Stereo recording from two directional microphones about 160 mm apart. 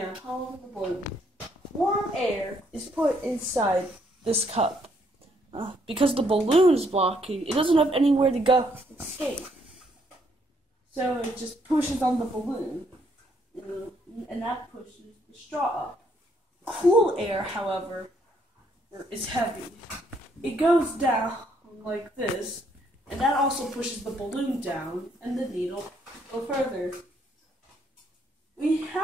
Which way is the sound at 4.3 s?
40° right (ahead or behind).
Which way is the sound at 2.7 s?
5° right (ahead or behind).